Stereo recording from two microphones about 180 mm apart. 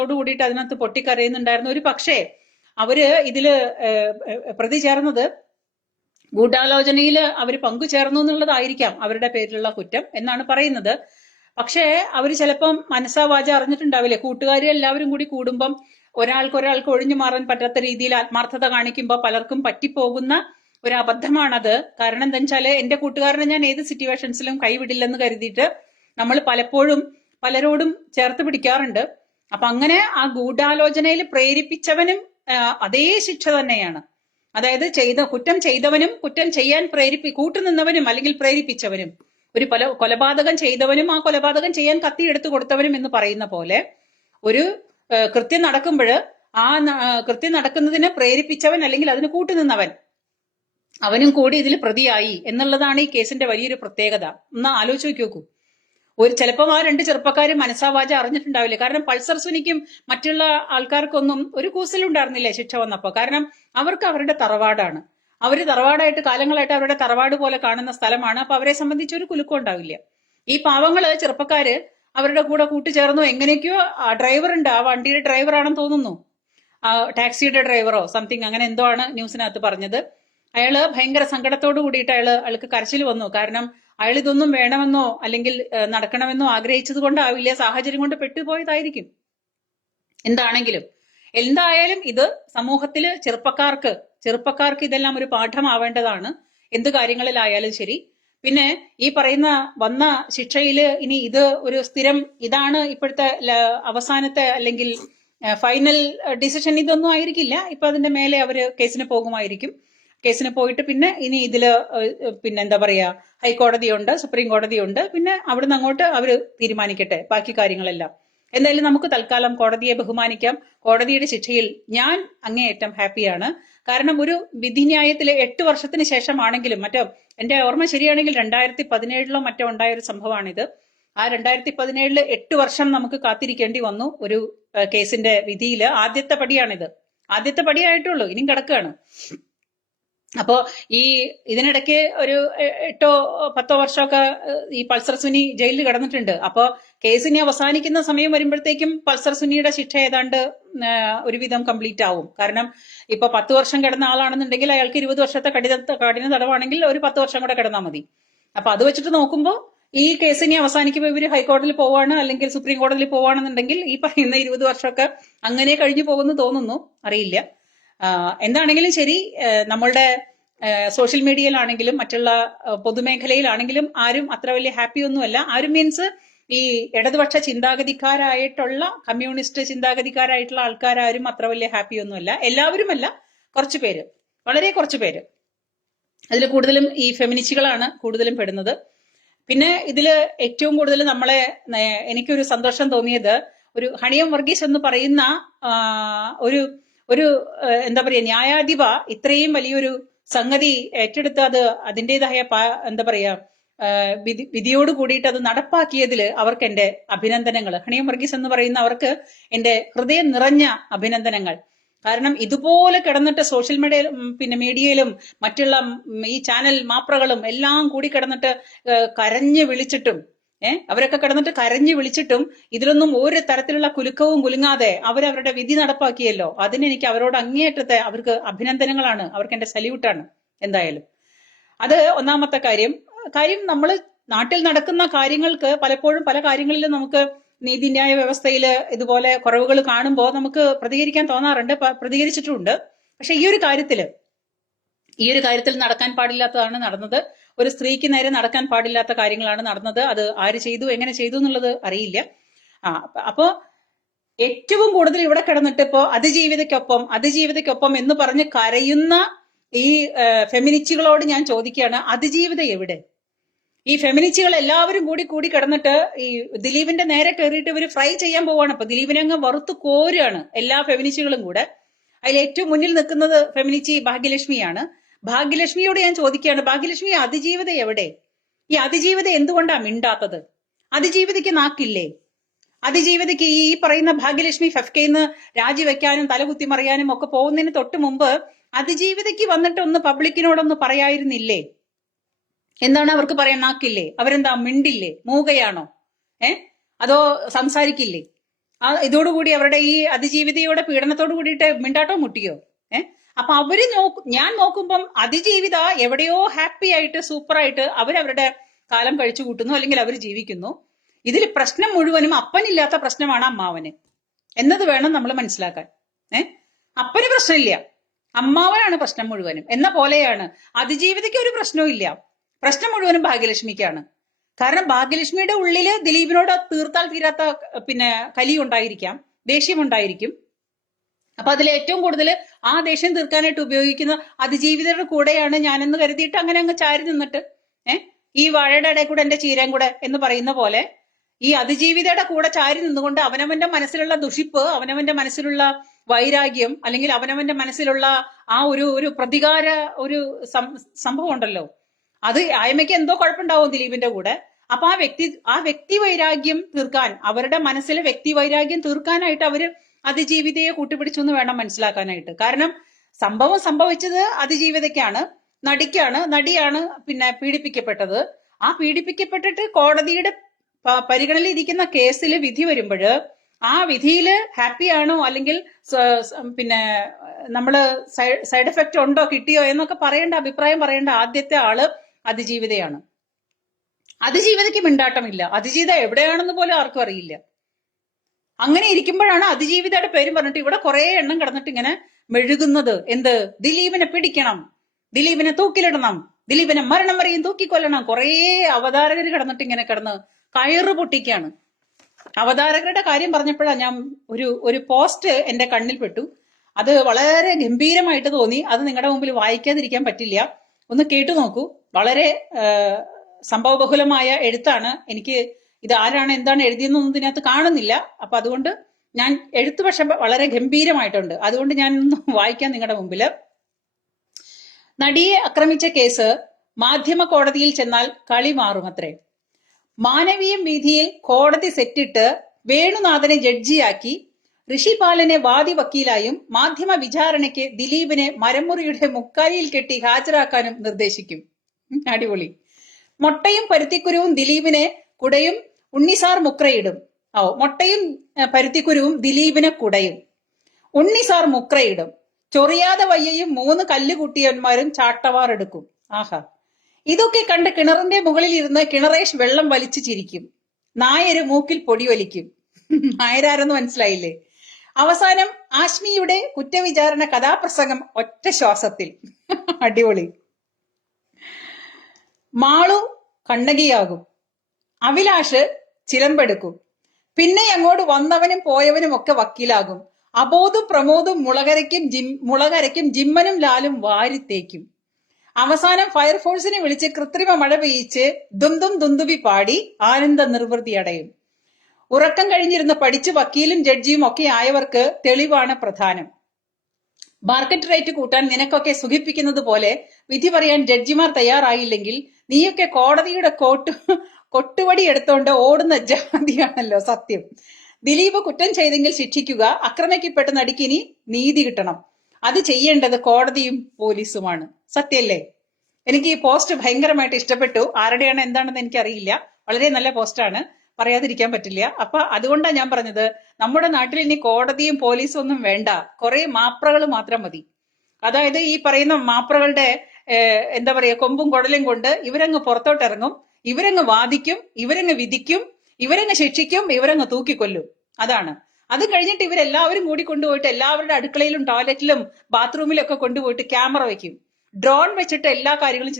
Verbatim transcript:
കൂടിയിട്ട് അതിനകത്ത് പൊട്ടിക്കരയുന്നുണ്ടായിരുന്നു. ഒരു പക്ഷേ അവര് ഇതില് പ്രതി ചേർന്നത് ഗൂഢാലോചനയിൽ അവർ പങ്കുചേർന്നു എന്നുള്ളതായിരിക്കാം അവരുടെ പേരിലുള്ള കുറ്റം എന്നാണ് പറയുന്നത്. പക്ഷേ അവർ ചിലപ്പം മനസ്സാവാച അറിഞ്ഞിട്ടുണ്ടാവില്ലേ, കൂട്ടുകാരി എല്ലാവരും കൂടി കൂടുമ്പം ഒരാൾക്ക് ഒരാൾക്ക് ഒഴിഞ്ഞു മാറാൻ പറ്റാത്ത രീതിയിൽ ആത്മാർത്ഥത കാണിക്കുമ്പോൾ പലർക്കും പറ്റിപ്പോകുന്ന ഒരു അബദ്ധമാണത്. കാരണം എന്താ വെച്ചാല് എന്റെ കൂട്ടുകാരനെ ഞാൻ ഏത് സിറ്റുവേഷൻസിലും കൈവിടില്ലെന്ന് കരുതിയിട്ട് നമ്മൾ പലപ്പോഴും പലരോടും ചേർത്ത് പിടിക്കാറുണ്ട്. അപ്പൊ അങ്ങനെ ആ ഗൂഢാലോചനയിൽ പ്രേരിപ്പിച്ചവനും അതേ ശിക്ഷ തന്നെയാണ്. അതായത് ചെയ്ത കുറ്റം ചെയ്തവനും കുറ്റം ചെയ്യാൻ പ്രേരിപ്പി കൂട്ടുനിന്നവനും അല്ലെങ്കിൽ പ്രേരിപ്പിച്ചവനും, ഒരു കൊല കൊലപാതകം ചെയ്തവനും ആ കൊലപാതകം ചെയ്യാൻ കത്തി എടുത്തു കൊടുത്തവനും എന്ന് പറയുന്ന പോലെ ഒരു കൃത്യം നടക്കുമ്പോൾ ആ കൃത്യം നടക്കുന്നതിന് പ്രേരിപ്പിച്ചവൻ അല്ലെങ്കിൽ അതിന് കൂട്ടുനിന്നവൻ അവനും കൂടി ഇതിൽ പ്രതിയായി എന്നുള്ളതാണ് ഈ കേസിന്റെ വലിയൊരു പ്രത്യേകത. ഒന്ന് ആലോചിച്ച് നോക്കൂ. ഒരു ചിലപ്പോൾ ആ രണ്ട് ചെറുപ്പക്കാരും മനസ്സാവാച അറിഞ്ഞിട്ടുണ്ടാവില്ല. കാരണം പൾസർ സുനിക്കും മറ്റുള്ള ആൾക്കാർക്കൊന്നും ഒരു കൂസലുണ്ടായിരുന്നില്ല ശിക്ഷ വന്നപ്പോ. കാരണം അവർക്ക് അവരുടെ തറവാടാണ്, അവര് തറവാടായിട്ട് കാലങ്ങളായിട്ട് അവരുടെ തറവാട് പോലെ കാണുന്ന സ്ഥലമാണ്. അപ്പൊ അവരെ സംബന്ധിച്ച് ഒരു കുലുക്കം ഉണ്ടാവില്ല. ഈ പാവങ്ങള് ചെറുപ്പക്കാര് അവരുടെ കൂടെ കൂട്ടുചേർന്നു. എങ്ങനെയൊക്കെയോ ഡ്രൈവർ ഉണ്ട്, ആ വണ്ടിയുടെ ഡ്രൈവറാണെന്ന് തോന്നുന്നു, ടാക്സിയുടെ ഡ്രൈവറോ സംതിങ് അങ്ങനെ എന്തോ ആണ് ന്യൂസിനകത്ത് പറഞ്ഞത്. അയാള് ഭയങ്കര സങ്കടത്തോട് കൂടിയിട്ട് അയാള് അയാൾക്ക് കരച്ചിൽ വന്നു. കാരണം അയാൾ ഇതൊന്നും വേണമെന്നോ അല്ലെങ്കിൽ നടക്കണമെന്നോ ആഗ്രഹിച്ചത് കൊണ്ടാവില്ല, സാഹചര്യം കൊണ്ട് പെട്ടുപോയതായിരിക്കും. എന്താണെങ്കിലും എന്തായാലും ഇത് സമൂഹത്തില് ചെറുപ്പക്കാർക്ക് ചെറുപ്പക്കാർക്ക് ഇതെല്ലാം ഒരു പാഠമാവേണ്ടതാണ്, എന്ത് കാര്യങ്ങളിലായാലും ശരി. പിന്നെ ഈ പറയുന്ന വന്ന ശിക്ഷയില് ഇനി ഇത് ഒരു സ്ഥിരം ഇതാണ് ഇപ്പോഴത്തെ അവസാനത്തെ അല്ലെങ്കിൽ ഫൈനൽ ഡിസിഷൻ ഇതൊന്നും ആയിരിക്കില്ല. ഇപ്പൊ അതിന്റെ മേലെ അവര് കേസിന് പോകുമായിരിക്കും. കേസിന് പോയിട്ട് പിന്നെ ഇനി ഇതില് പിന്നെ എന്താ പറയാ ഹൈക്കോടതിയുണ്ട്, സുപ്രീം കോടതിയുണ്ട്. പിന്നെ അവിടുന്ന് അങ്ങോട്ട് അവര് തീരുമാനിക്കട്ടെ ബാക്കി കാര്യങ്ങളെല്ലാം. എന്തായാലും നമുക്ക് തൽക്കാലം കോടതിയെ ബഹുമാനിക്കാം. കോടതിയുടെ ശിക്ഷയിൽ ഞാൻ അങ്ങേയറ്റം ഹാപ്പിയാണ്. കാരണം ഒരു വിധിന്യായത്തില് എട്ട് വർഷത്തിന് ശേഷമാണെങ്കിലും, മറ്റോ എന്റെ ഓർമ്മ ശരിയാണെങ്കിൽ രണ്ടായിരത്തി പതിനേഴിലോ മറ്റോ ഉണ്ടായ ഒരു സംഭവമാണിത്. ആ രണ്ടായിരത്തി പതിനേഴില് എട്ട് വർഷം നമുക്ക് കാത്തിരിക്കേണ്ടി വന്നു ഒരു കേസിന്റെ വിധിയില്. ആദ്യത്തെ പടിയാണിത്, ആദ്യത്തെ പടിയായിട്ടുള്ളൂ, ഇനിയും കിടക്കുകയാണ്. അപ്പോ ഈ ഇതിനിടയ്ക്ക് ഒരു എട്ടോ പത്തോ വർഷമൊക്കെ ഈ പൾസർ സുനി ജയിലിൽ കിടന്നിട്ടുണ്ട്. അപ്പോ കേസിന് അവസാനിക്കുന്ന സമയം വരുമ്പോഴത്തേക്കും പൾസർ സുനിയുടെ ശിക്ഷ ഏതാണ്ട് ഒരുവിധം കംപ്ലീറ്റ് ആവും. കാരണം ഇപ്പൊ പത്ത് വർഷം കിടന്ന ആളാണെന്നുണ്ടെങ്കിൽ അയാൾക്ക് ഇരുപത് വർഷത്തെ കഠിന കഠിന തടവാണെങ്കിൽ ഒരു പത്ത് വർഷം കൂടെ കിടന്നാൽ മതി. അപ്പൊ അത് വെച്ചിട്ട് നോക്കുമ്പോൾ ഈ കേസിനെ അവസാനിക്കുമ്പോൾ ഇവര് ഹൈക്കോടതിയിൽ പോവാണ് അല്ലെങ്കിൽ സുപ്രീം കോടതിയിൽ പോവാണെന്നുണ്ടെങ്കിൽ ഈ പറയുന്ന ഇരുപത് വർഷമൊക്കെ അങ്ങനെ കഴിഞ്ഞു പോകുന്നു തോന്നുന്നു, അറിയില്ല. എന്താണെങ്കിലും ശരി, നമ്മളുടെ സോഷ്യൽ മീഡിയയിലാണെങ്കിലും മറ്റുള്ള പൊതുമേഖലയിലാണെങ്കിലും ആരും അത്ര വലിയ ഹാപ്പി ഒന്നുമല്ല. ആരും മീൻസ് ഈ ഇടതുപക്ഷ ചിന്താഗതിക്കാരായിട്ടുള്ള കമ്മ്യൂണിസ്റ്റ് ചിന്താഗതിക്കാരായിട്ടുള്ള ആൾക്കാരും അത്ര വലിയ ഹാപ്പി ഒന്നുമല്ല. എല്ലാവരുമല്ല, കുറച്ചു പേര്, വളരെ കുറച്ചു പേര്. അതിൽ കൂടുതലും ഈ ഫെമിനിസ്റ്റുകളാണ് കൂടുതലും പെടുന്നത്. പിന്നെ ഇതില് ഏറ്റവും കൂടുതൽ നമ്മളെ എനിക്കൊരു സന്തോഷം തോന്നിയത് ഒരു ഹണിയം വർഗീസ് എന്ന് പറയുന്ന ഒരു ഒരു എന്താ പറയാ ന്യായാധിപ ഇത്രയും വലിയൊരു സംഗതി ഏറ്റെടുത്ത് അത് അതിൻ്റെതായ എന്താ പറയാ വിധി വിധിയോട് കൂടിയിട്ട് അത് നടപ്പാക്കിയതിൽ അവർക്ക് എന്റെ അഭിനന്ദനങ്ങൾ. ഹണിയം വർഗീസ് എന്ന് പറയുന്ന അവർക്ക് എന്റെ ഹൃദയം നിറഞ്ഞ അഭിനന്ദനങ്ങൾ. കാരണം ഇതുപോലെ കിടന്നിട്ട് സോഷ്യൽ മീഡിയ പിന്നെ മീഡിയയിലും മറ്റുള്ള ഈ ചാനൽ മാപ്രകളും എല്ലാം കൂടി കിടന്നിട്ട് കരഞ്ഞു വിളിച്ചിട്ടും ഏഹ് അവരൊക്കെ കിടന്നിട്ട് കരഞ്ഞു വിളിച്ചിട്ടും ഇതിലൊന്നും ഒരു തരത്തിലുള്ള കുലുക്കവും കുലുങ്ങാതെ അവരവരുടെ വിധി നടപ്പാക്കിയല്ലോ. അതിനെനിക്ക് അവരോട് അങ്ങേയറ്റത്തെ അവർക്ക് അഭിനന്ദനങ്ങളാണ്, അവർക്ക് എന്റെ സല്യൂട്ടാണ്. എന്തായാലും അത് ഒന്നാമത്തെ കാര്യം. കാര്യം നമ്മൾ നാട്ടിൽ നടക്കുന്ന കാര്യങ്ങൾക്ക് പലപ്പോഴും പല കാര്യങ്ങളിലും നമുക്ക് നീതിന്യായ വ്യവസ്ഥയിൽ ഇതുപോലെ കുറവുകൾ കാണുമ്പോൾ നമുക്ക് പ്രതികരിക്കാൻ തോന്നാറുണ്ട്, പ്രതികരിച്ചിട്ടുമുണ്ട്. പക്ഷെ ഈ ഒരു കാര്യത്തില് ഈ ഒരു കാര്യത്തിൽ നടക്കാൻ പാടില്ലാത്തതാണ് നടന്നത്. ഒരു സ്ത്രീക്ക് നേരെ നടക്കാൻ പാടില്ലാത്ത കാര്യങ്ങളാണ് നടന്നത്. അത് ആര് ചെയ്തു, എങ്ങനെ ചെയ്തു എന്നുള്ളത് അറിയില്ല. ആ അപ്പോ ഏറ്റവും കൂടുതൽ ഇവിടെ കിടന്നിട്ട് ഇപ്പോ അതിജീവിതയ്ക്കൊപ്പം അതിജീവിതയ്ക്കൊപ്പം എന്ന് പറഞ്ഞ് കരയുന്ന ഈ ഫെമിനിസ്റ്റുകളോട് ഞാൻ ചോദിക്കുകയാണ്, അതിജീവിത എവിടെ? ഈ ഫെമിനിസ്റ്റുകൾ എല്ലാവരും കൂടി കൂടി കിടന്നിട്ട് ഈ ദിലീപിന്റെ നേരെ കയറിയിട്ട് ഇവര് ഫ്രൈ ചെയ്യാൻ പോവാണ്. ഇപ്പൊ ദിലീപിനെ അങ്ങ് വറുത്ത് കോരുകയാണ് എല്ലാ ഫെമിനിസ്റ്റുകളും കൂടെ. അതിൽ ഏറ്റവും മുന്നിൽ നിൽക്കുന്നത് ഫെമിനിസ്റ്റ് ഭാഗ്യലക്ഷ്മിയാണ്. ഭാഗ്യലക്ഷ്മിയോട് ഞാൻ ചോദിക്കുകയാണ്, ഭാഗ്യലക്ഷ്മി അതിജീവിത എവിടെ? ഈ അതിജീവിത എന്തുകൊണ്ടാ മിണ്ടാത്തത്? അതിജീവിതയ്ക്ക് നാക്കില്ലേ? അതിജീവിതയ്ക്ക് ഈ പറയുന്ന ഭാഗ്യലക്ഷ്മി ഫെഫ്കെന്ന് രാജിവെക്കാനും തലകുത്തി മറിയാനും ഒക്കെ പോകുന്നതിന് തൊട്ട് മുമ്പ് അതിജീവിതയ്ക്ക് വന്നിട്ട് ഒന്ന് പബ്ലിക്കിനോടൊന്ന് പറയായിരുന്നില്ലേ? എന്താണ് അവർക്ക് പറയാൻ നാക്കില്ലേ? അവരെന്താ മിണ്ടില്ലേ? മൂകയാണോ? ഏ അതോ സംസാരിക്കില്ലേ? ആ ഇതോടുകൂടി അവരുടെ ഈ അതിജീവിതയുടെ പീഡനത്തോട് കൂടിയിട്ട് മിണ്ടാട്ടോ മുട്ടിയോ? ഏ അപ്പൊ അവര് നോക്കും, ഞാൻ നോക്കുമ്പം അതിജീവിത എവിടെയോ ഹാപ്പി ആയിട്ട് സൂപ്പറായിട്ട് അവരവരുടെ കാലം കഴിച്ചു കൂട്ടുന്നു, അല്ലെങ്കിൽ അവർ ജീവിക്കുന്നു. ഇതിൽ പ്രശ്നം മുഴുവനും അപ്പനില്ലാത്ത പ്രശ്നമാണ് അമ്മാവന് എന്നത് വേണം നമ്മൾ മനസ്സിലാക്കാൻ. ഏഹ് അപ്പന് പ്രശ്നമില്ല, അമ്മാവനാണ് പ്രശ്നം മുഴുവനും എന്ന പോലെയാണ്. അതിജീവിതയ്ക്ക് ഒരു പ്രശ്നവും ഇല്ല, പ്രശ്നം മുഴുവനും ഭാഗ്യലക്ഷ്മിക്കാണ്. കാരണം ഭാഗ്യലക്ഷ്മിയുടെ ഉള്ളില് ദിലീപിനോട് തീർത്താൽ തീരാത്ത പിന്നെ കലി ഉണ്ടായിരിക്കാം, ദേഷ്യം ഉണ്ടായിരിക്കും. അപ്പൊ അതിൽ ഏറ്റവും കൂടുതൽ ആ ദേഷ്യം തീർക്കാനായിട്ട് ഉപയോഗിക്കുന്ന അതിജീവിതരുടെ കൂടെയാണ് ഞാനെന്ന് കരുതിയിട്ട് അങ്ങനെ അങ്ങ് ചാരി നിന്നിട്ട് ഏഹ് ഈ വാഴയുടെ ഇടയിൽ കൂടെ എന്റെ ചീരയും കൂടെ എന്ന് പറയുന്ന പോലെ ഈ അതിജീവിതയുടെ കൂടെ ചാരി നിന്നുകൊണ്ട് അവനവന്റെ മനസ്സിലുള്ള ദുഷിപ്പ്, അവനവന്റെ മനസ്സിലുള്ള വൈരാഗ്യം, അല്ലെങ്കിൽ അവനവന്റെ മനസ്സിലുള്ള ആ ഒരു ഒരു പ്രതികാര ഒരു സംഭവം ഉണ്ടല്ലോ, അത് ആയമയ്ക്ക് എന്തോ കുഴപ്പമുണ്ടാവും ദിലീപിന്റെ കൂടെ. അപ്പൊ ആ വ്യക്തി ആ വ്യക്തി വൈരാഗ്യം തീർക്കാൻ, അവരുടെ മനസ്സിലെ വ്യക്തി വൈരാഗ്യം തീർക്കാനായിട്ട് അവര് അതിജീവിതയെ കൂട്ടുപിടിച്ചു എന്ന് വേണം മനസ്സിലാക്കാനായിട്ട്. കാരണം സംഭവം സംഭവിച്ചത് അതിജീവിതയ്ക്കാണ്, നടിക്കാണ്, നടിയാണ് പിന്നെ പീഡിപ്പിക്കപ്പെട്ടത്. ആ പീഡിപ്പിക്കപ്പെട്ടിട്ട് കോടതിയുടെ പരിഗണനയിൽ ഇരിക്കുന്ന കേസിൽ വിധി വരുമ്പോൾ ആ വിധിയിൽ ഹാപ്പി ആണോ, അല്ലെങ്കിൽ പിന്നെ നമ്മള് സൈഡ് എഫക്റ്റ് ഉണ്ടോ, കിട്ടിയോ എന്നൊക്കെ പറയേണ്ട, അഭിപ്രായം പറയേണ്ട ആദ്യത്തെ ആള് അതിജീവിതയാണ്. അതിജീവിതയ്ക്ക് മിണ്ടാട്ടമില്ല, അതിജീവിത എവിടെയാണെന്ന് പോലും ആർക്കും അറിയില്ല. അങ്ങനെ ഇരിക്കുമ്പോഴാണ് അതിജീവിതയുടെ പേരും പറഞ്ഞിട്ട് ഇവിടെ കുറെ എണ്ണം കിടന്നിട്ട് ഇങ്ങനെ മെഴുകുന്നത്. എന്ത്? ദിലീപിനെ പിടിക്കണം, ദിലീപിനെ തൂക്കിലിടണം, ദിലീപിനെ മരണം വരെയും തൂക്കിക്കൊല്ലണം. കുറെ അവതാരകർ കിടന്നിട്ട് ഇങ്ങനെ കിടന്ന് കയറ് പൊട്ടിക്കാണ്. അവതാരകരുടെ കാര്യം പറഞ്ഞപ്പോഴാണ് ഞാൻ ഒരു ഒരു പോസ്റ്റ് എന്റെ കണ്ണിൽ പെട്ടു. അത് വളരെ ഗംഭീരമായിട്ട് തോന്നി. അത് നിങ്ങളുടെ മുമ്പിൽ വായിക്കാതിരിക്കാൻ പറ്റില്ല, ഒന്ന് കേട്ടു നോക്കൂ. വളരെ സംഭവബഹുലമായ എഴുത്താണ്. എനിക്ക് ഇത് ആരാണ് എന്താണ് എഴുതിയെന്നൊന്നും ഇതിനകത്ത് കാണുന്നില്ല. അപ്പൊ അതുകൊണ്ട് ഞാൻ എഴുത്ത് പക്ഷെ വളരെ ഗംഭീരമായിട്ടുണ്ട്, അതുകൊണ്ട് ഞാൻ ഒന്ന് വായിക്കാം നിങ്ങളുടെ മുമ്പില്. നടിയെ ആക്രമിച്ച കേസ് മാധ്യമ കോടതിയിൽ ചെന്നാൽ കളി മാറുമത്രേ. മാനവീയം വീതിയിൽ കോടതി സെറ്റിട്ട് വേണുനാഥനെ ജഡ്ജിയാക്കി, ഋഷിപാലനെ വാദി വക്കീലായും മാധ്യമ വിചാരണയ്ക്ക് ദിലീപിനെ മരമുറിയുടെ മുക്കാലിയിൽ കെട്ടി ഹാജരാക്കാനും നിർദ്ദേശിക്കും. അടിപൊളി. മൊട്ടയും പരുത്തിക്കുരുവും ദിലീപിനെ കുടയും ഉണ്ണിസാർ മുക്രയിടും. ഓ മൊട്ടയും പരുത്തിക്കുരുവും ദിലീപിനെ കുടയും, ഉണ്ണിസാർ മുക്രയിടും. ചൊറിയാതെ വയ്യയും മൂന്ന് കല്ലുകുട്ടിയന്മാരും ചാട്ടവാർ എടുക്കും. ആഹാ, ഇതൊക്കെ കണ്ട് കിണറിന്റെ മുകളിൽ ഇരുന്ന് കിണറേഷ് വെള്ളം വലിച്ചു ചിരിക്കും. നായര് മൂക്കിൽ പൊടി വലിക്കും. നായരാരെന്ന് മനസ്സിലായില്ലേ? അവസാനം ആശ്മിയുടെ കുറ്റവിചാരണ കഥാപ്രസംഗം ഒറ്റ ശ്വാസത്തിൽ. അടിപൊളി. മാളു കണ്ണകിയാകും, അഭിലാഷ് ചിലമ്പെടുക്കും. പിന്നെ അങ്ങോട്ട് വന്നവനും പോയവനും ഒക്കെ വക്കീലാകും. അബോധും പ്രമോദും മുളകരയ്ക്കും ജിം മുളകരയ്ക്കും ജിമ്മനും ലാലും വാരിത്തേക്കും. അവസാനം ഫയർഫോഴ്സിനെ വിളിച്ച് കൃത്രിമ മഴ പെയ്യിച്ച് ദുംദും ദുന്ദുബി പാടി ആനന്ദ നിർവൃതി അടയും. ഉറക്കം കഴിഞ്ഞിരുന്ന് പഠിച്ച് വക്കീലും ജഡ്ജിയും ഒക്കെ ആയവർക്ക് തെളിവാണ് പ്രധാനം. മാർക്കറ്റ് റേറ്റ് കൂട്ടാൻ നിനക്കൊക്കെ സുഖിപ്പിക്കുന്നത് പോലെ വിധി പറയാൻ ജഡ്ജിമാർ തയ്യാറായില്ലെങ്കിൽ നീയൊക്കെ കോടതിയുടെ കോട്ടു കൊട്ടുവടി എടുത്തോണ്ട് ഓടുന്ന ജാതിയാണല്ലോ സത്യം. ദിലീപ് കുറ്റം ചെയ്തെങ്കിൽ ശിക്ഷിക്കുക, ആക്രമിക്കപ്പെട്ട നടിക്കിനി നീതി കിട്ടണം. അത് ചെയ്യേണ്ടത് കോടതിയും പോലീസുമാണ്. സത്യല്ലേ? എനിക്ക് ഈ പോസ്റ്റ് ഭയങ്കരമായിട്ട് ഇഷ്ടപ്പെട്ടു. ആരുടെയാണ് എന്താണെന്ന് എനിക്കറിയില്ല. വളരെ നല്ല പോസ്റ്റാണ്, പറയാതിരിക്കാൻ പറ്റില്ല. അപ്പൊ അതുകൊണ്ടാണ് ഞാൻ പറഞ്ഞത്, നമ്മുടെ നാട്ടിൽ ഇനി കോടതിയും പോലീസും ഒന്നും വേണ്ട, കുറെ മാപ്രകൾ മാത്രം മതി. അതായത് ഈ പറയുന്ന മാപ്രകളുടെ എന്താ പറയാ കൊമ്പും കുടലും കൊണ്ട് ഇവരങ്ങ് പുറത്തോട്ടിറങ്ങും, ഇവരങ്ങ് വാദിക്കും, ഇവരങ്ങ് വിധിക്കും, ഇവരങ്ങ് ശിക്ഷിക്കും, ഇവരങ്ങ് തൂക്കിക്കൊല്ലും. അതാണ്. അത് കഴിഞ്ഞിട്ട് ഇവരെല്ലാവരും കൂടി കൊണ്ടുപോയിട്ട് എല്ലാവരുടെ അടുക്കളയിലും ടോയ്ലറ്റിലും ബാത്റൂമിലും ഒക്കെ കൊണ്ടുപോയിട്ട് ക്യാമറ വെക്കും, ഡ്രോൺ വെച്ചിട്ട് എല്ലാ കാര്യങ്ങളും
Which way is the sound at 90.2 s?
15° right (ahead or behind).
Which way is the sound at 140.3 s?
20° right (ahead or behind).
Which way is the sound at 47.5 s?
20° right (ahead or behind).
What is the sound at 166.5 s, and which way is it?
A man's voice, 15° right (ahead or behind).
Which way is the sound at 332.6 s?
15° right (ahead or behind).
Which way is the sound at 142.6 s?
15° right (ahead or behind).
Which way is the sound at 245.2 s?
15° right (ahead or behind).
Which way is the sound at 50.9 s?
20° right (ahead or behind).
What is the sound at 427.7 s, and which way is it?
Speech, 15° right (ahead or behind).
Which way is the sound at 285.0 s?
15° right (ahead or behind).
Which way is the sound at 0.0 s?
15° right (ahead or behind).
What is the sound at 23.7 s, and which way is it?
Speech, 15° right (ahead or behind).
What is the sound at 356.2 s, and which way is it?
A woman's voice, 15° right (ahead or behind).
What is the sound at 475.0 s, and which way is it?
Speech, 10° right (ahead or behind).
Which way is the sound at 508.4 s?
15° right (ahead or behind).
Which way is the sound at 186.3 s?
15° right (ahead or behind).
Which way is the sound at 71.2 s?
20° right (ahead or behind).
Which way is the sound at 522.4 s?
15° right (ahead or behind).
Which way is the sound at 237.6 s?
20° right (ahead or behind).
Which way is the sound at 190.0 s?
15° right (ahead or behind).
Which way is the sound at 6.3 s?
20° right (ahead or behind).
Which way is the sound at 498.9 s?
10° right (ahead or behind).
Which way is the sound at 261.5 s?
15° right (ahead or behind).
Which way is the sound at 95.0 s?
20° right (ahead or behind).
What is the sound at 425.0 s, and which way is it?
A woman's voice, 10° right (ahead or behind).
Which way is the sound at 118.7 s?
15° right (ahead or behind).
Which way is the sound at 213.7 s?
15° right (ahead or behind).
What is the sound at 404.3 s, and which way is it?
A woman's voice, 15° right (ahead or behind).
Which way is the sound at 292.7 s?
15° right (ahead or behind).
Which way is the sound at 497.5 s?
10° right (ahead or behind).